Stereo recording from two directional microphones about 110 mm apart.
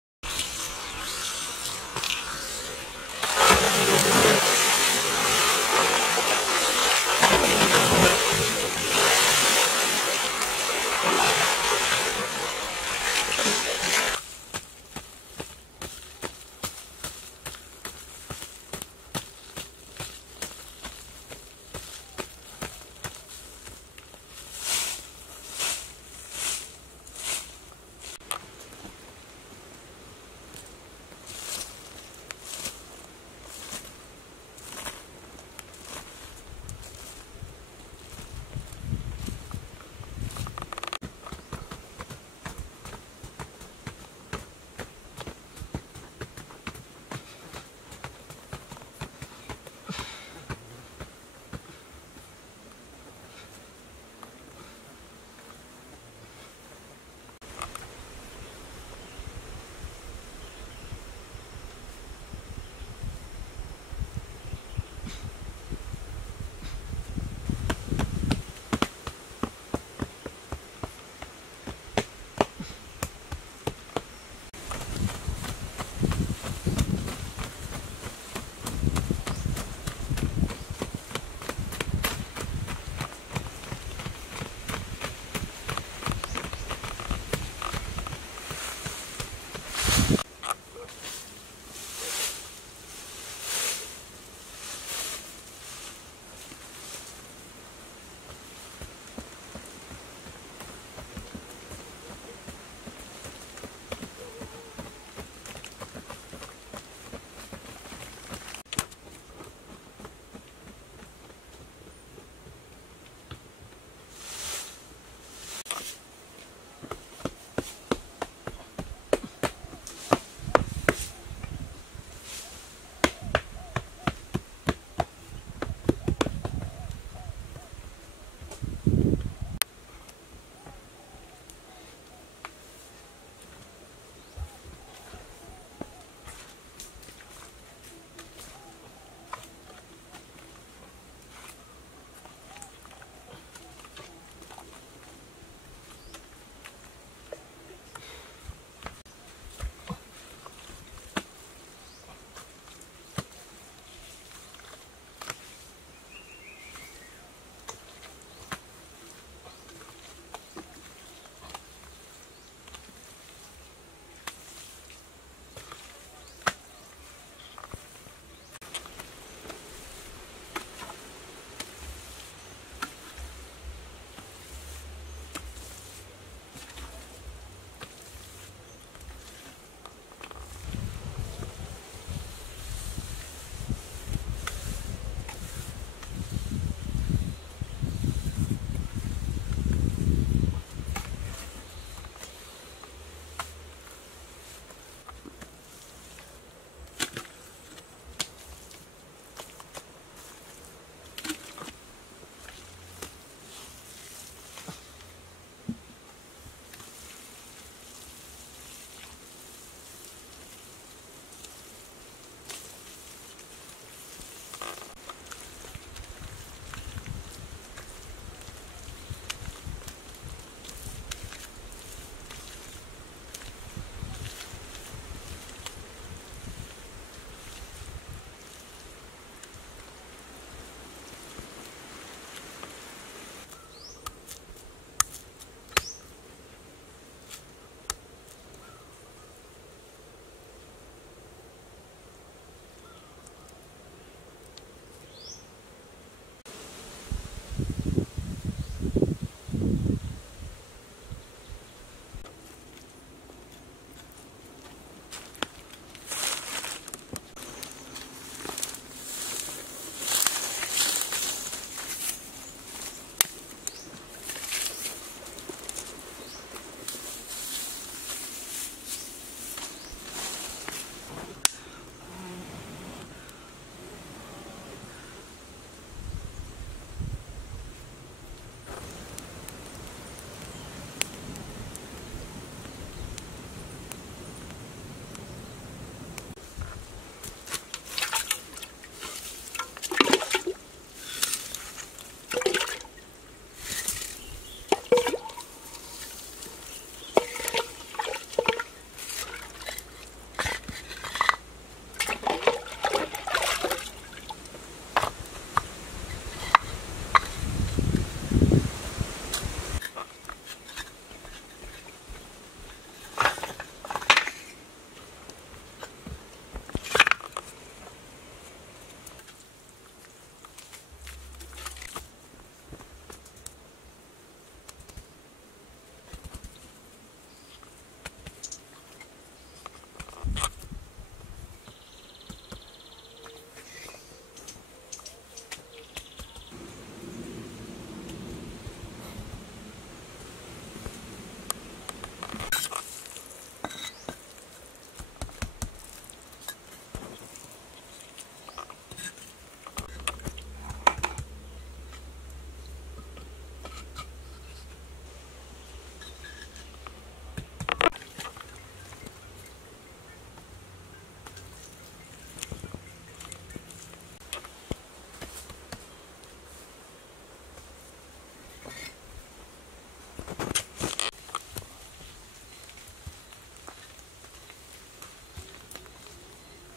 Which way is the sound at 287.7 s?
5° left (ahead or behind).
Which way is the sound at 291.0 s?
5° left (ahead or behind).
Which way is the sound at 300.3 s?
5° right (ahead or behind).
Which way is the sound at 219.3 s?
Centre (ahead or behind).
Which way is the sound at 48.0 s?
5° right (ahead or behind).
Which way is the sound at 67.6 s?
5° right (ahead or behind).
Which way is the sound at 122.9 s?
Centre (ahead or behind).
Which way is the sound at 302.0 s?
5° left (ahead or behind).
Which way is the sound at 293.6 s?
Centre (ahead or behind).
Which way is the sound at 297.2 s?
5° left (ahead or behind).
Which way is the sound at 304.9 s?
Centre (ahead or behind).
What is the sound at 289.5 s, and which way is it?
Toilet flush, 5° left (ahead or behind).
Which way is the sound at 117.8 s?
Centre (ahead or behind).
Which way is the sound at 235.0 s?
5° left (ahead or behind).